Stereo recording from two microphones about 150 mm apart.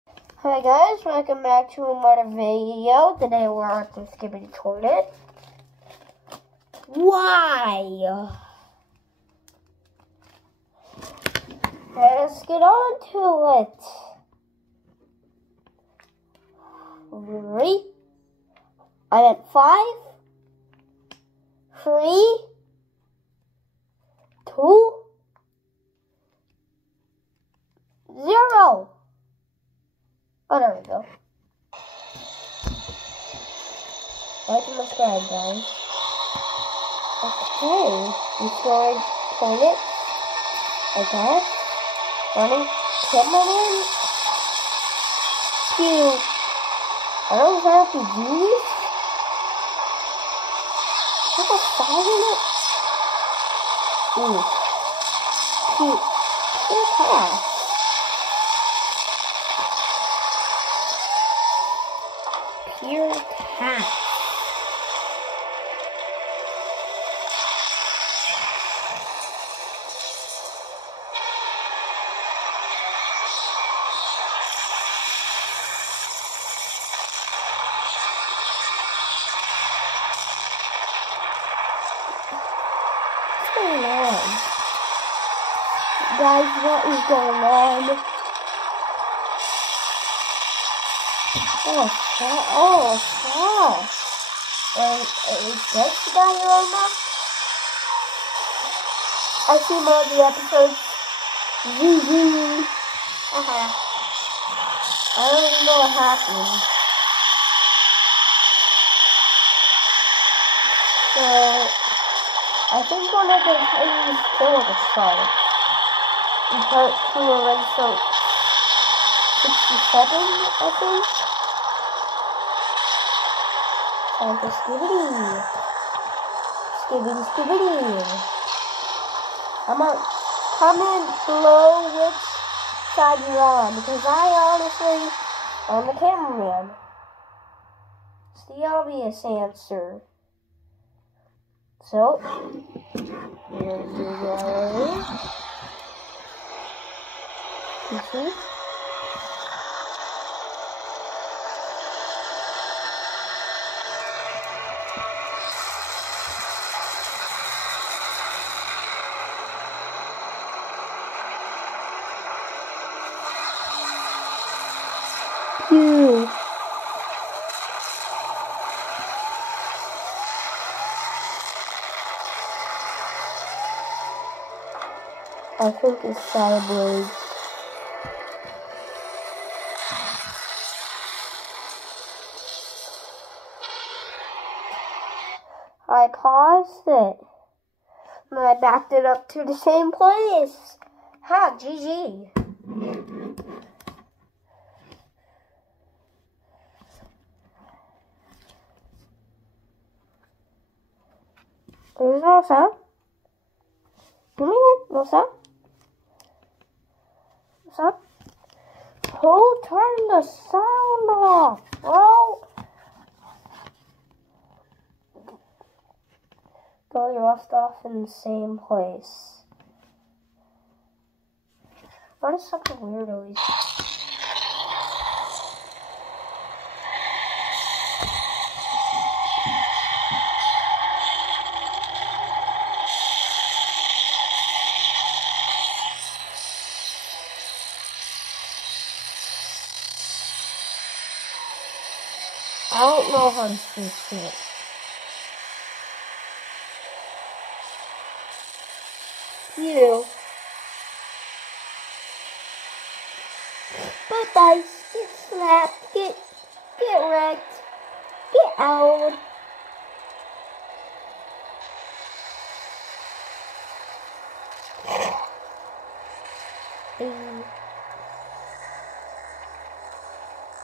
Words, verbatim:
Hi guys, welcome back to another video. Today we're on the Skibidi Toilet. Why? Let's get on to it. Three. I meant five. Three. Two. Zero. Oh, there we go. Like and subscribe, guys. Okay. Restored toilet. I guess. Running cameraman. Pew. Are those R P Gs? Is there a fire in it? Ooh. Pew. Pew pass. Pure cat. What's going on? Guys, what is going on? Oh, fuck. Oh, fuck. And is this the guy you're on now? I see more of the episodes. Zee Uh-huh. I don't even know what happened. So, I think one of the Titans killed a shark. In part two of episode sixty-seven, I think. Time for Skibidi. Skibidi, Skibidi. I'm on. Comment below which side you're on, because I honestly am the cameraman. It's the obvious answer. So, here we go. You see? You. I think it's sideways. I paused it. And I backed it up to the same place. Ha, G G. There's no sound. Give me it. No sound. No sound. Who turned the sound off, bro? Go, you left off in the same place. What is such a weird noise? I don't know how to fix it. You. Bye bye. Get slapped. Get get wrecked. Get out. Hey.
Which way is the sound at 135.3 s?
30° right (ahead or behind).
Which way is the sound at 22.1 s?
10° right (ahead or behind).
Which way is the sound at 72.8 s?
30° right (ahead or behind).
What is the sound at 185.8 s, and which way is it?
Speech, centre (ahead or behind).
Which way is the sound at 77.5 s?
30° right (ahead or behind).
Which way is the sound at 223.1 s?
35° right (ahead or behind).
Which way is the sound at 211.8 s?
15° right (ahead or behind).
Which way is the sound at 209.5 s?
10° right (ahead or behind).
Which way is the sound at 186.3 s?
25° right (ahead or behind).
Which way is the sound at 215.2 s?
20° right (ahead or behind).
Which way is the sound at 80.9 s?
30° right (ahead or behind).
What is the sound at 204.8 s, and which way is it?
Speech, 10° right (ahead or behind).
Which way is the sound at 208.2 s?
10° right (ahead or behind).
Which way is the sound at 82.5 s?
30° right (ahead or behind).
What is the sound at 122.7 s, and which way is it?
Scrape, 30° right (ahead or behind).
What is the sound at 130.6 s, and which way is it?
Speech, 30° right (ahead or behind).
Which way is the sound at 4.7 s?
5° right (ahead or behind).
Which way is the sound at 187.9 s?
20° right (ahead or behind).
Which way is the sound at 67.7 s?
30° right (ahead or behind).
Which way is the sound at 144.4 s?
Centre (ahead or behind).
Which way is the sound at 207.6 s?
25° right (ahead or behind).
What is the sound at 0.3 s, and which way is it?
A woman's voice, 10° right (ahead or behind).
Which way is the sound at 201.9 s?
5° right (ahead or behind).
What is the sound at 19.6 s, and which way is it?
Speech, 10° right (ahead or behind).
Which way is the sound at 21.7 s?
10° right (ahead or behind).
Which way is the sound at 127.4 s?
30° right (ahead or behind).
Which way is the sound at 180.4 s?
10° left (ahead or behind).